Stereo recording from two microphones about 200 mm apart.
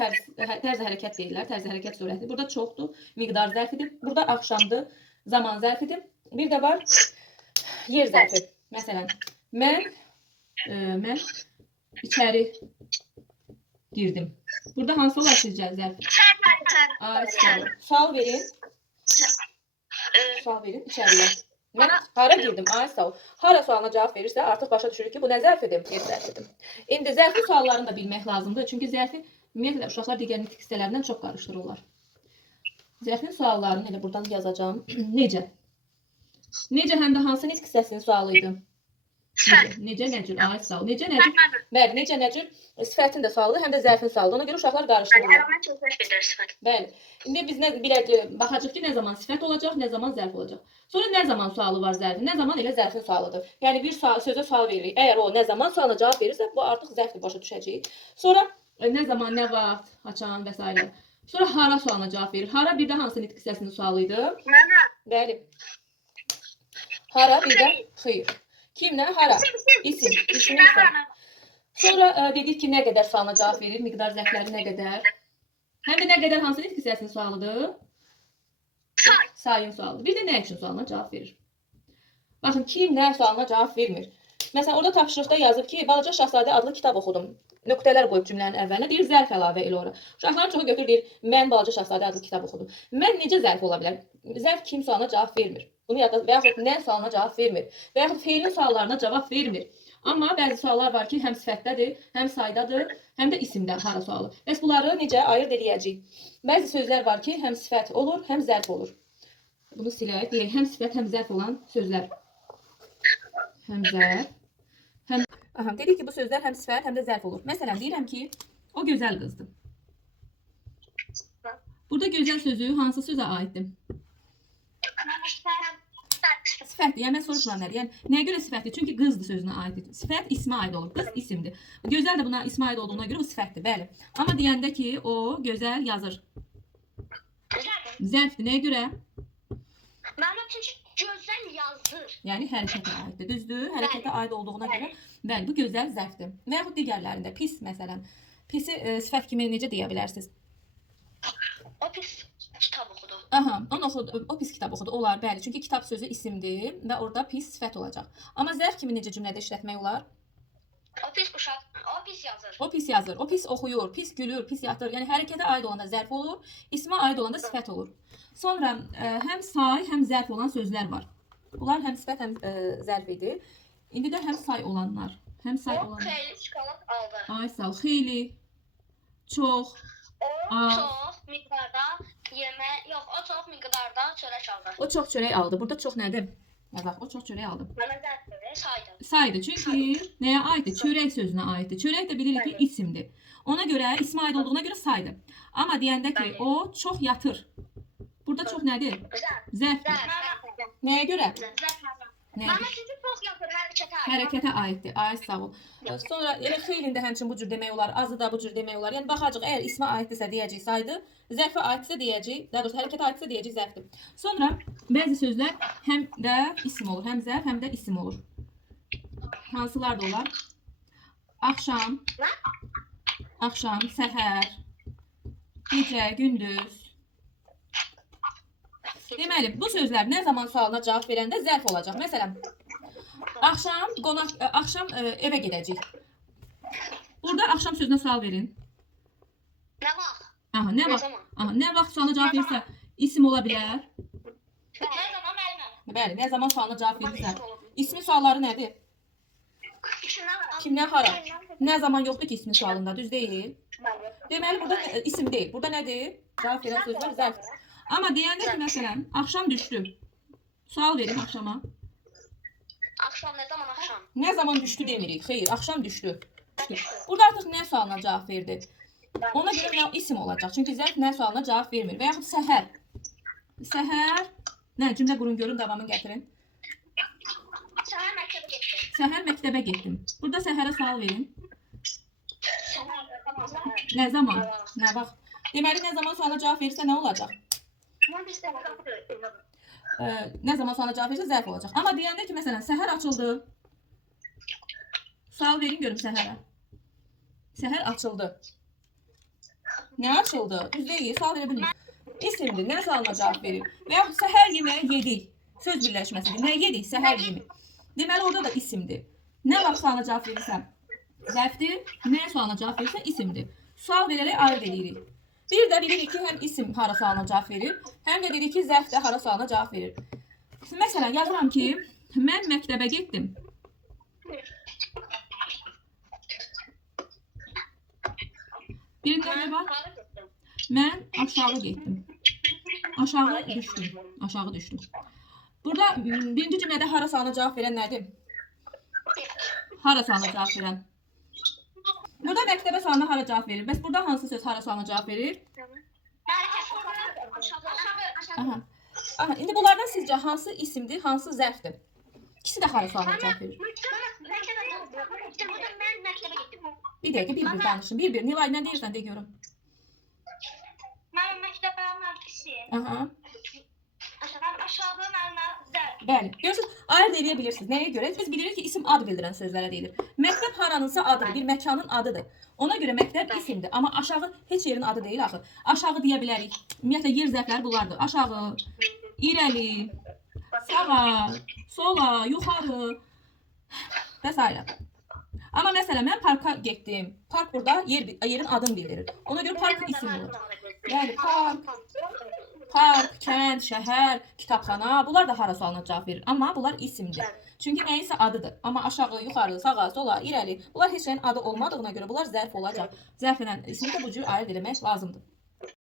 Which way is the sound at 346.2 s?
40° right (ahead or behind).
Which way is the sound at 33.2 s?
15° left (ahead or behind).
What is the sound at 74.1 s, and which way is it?
A woman's voice, 45° right (ahead or behind).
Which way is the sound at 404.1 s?
15° left (ahead or behind).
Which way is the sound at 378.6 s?
40° right (ahead or behind).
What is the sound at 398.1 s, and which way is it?
Speech, 10° left (ahead or behind).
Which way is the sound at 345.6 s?
40° right (ahead or behind).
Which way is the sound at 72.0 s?
25° left (ahead or behind).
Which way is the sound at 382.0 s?
40° right (ahead or behind).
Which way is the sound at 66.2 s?
50° right (ahead or behind).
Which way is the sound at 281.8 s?
40° right (ahead or behind).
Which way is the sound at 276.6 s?
40° right (ahead or behind).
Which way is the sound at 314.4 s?
40° right (ahead or behind).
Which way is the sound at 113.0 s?
50° right (ahead or behind).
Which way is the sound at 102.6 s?
45° right (ahead or behind).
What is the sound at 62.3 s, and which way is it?
A woman's voice, 5° left (ahead or behind).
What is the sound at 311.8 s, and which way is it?
Speech, 40° right (ahead or behind).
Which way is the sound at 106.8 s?
20° left (ahead or behind).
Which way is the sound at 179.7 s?
40° right (ahead or behind).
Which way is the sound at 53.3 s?
30° left (ahead or behind).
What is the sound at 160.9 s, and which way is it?
A woman's voice, 40° right (ahead or behind).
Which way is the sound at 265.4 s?
15° left (ahead or behind).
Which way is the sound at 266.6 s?
40° right (ahead or behind).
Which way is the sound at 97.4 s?
20° left (ahead or behind).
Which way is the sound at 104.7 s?
20° left (ahead or behind).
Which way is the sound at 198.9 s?
40° right (ahead or behind).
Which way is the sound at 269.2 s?
40° right (ahead or behind).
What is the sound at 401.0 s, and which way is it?
Speech, 15° left (ahead or behind).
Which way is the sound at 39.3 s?
45° right (ahead or behind).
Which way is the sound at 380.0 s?
40° right (ahead or behind).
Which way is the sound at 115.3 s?
10° left (ahead or behind).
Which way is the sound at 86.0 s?
35° left (ahead or behind).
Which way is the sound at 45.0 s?
50° right (ahead or behind).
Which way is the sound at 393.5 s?
10° left (ahead or behind).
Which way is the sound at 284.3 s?
40° right (ahead or behind).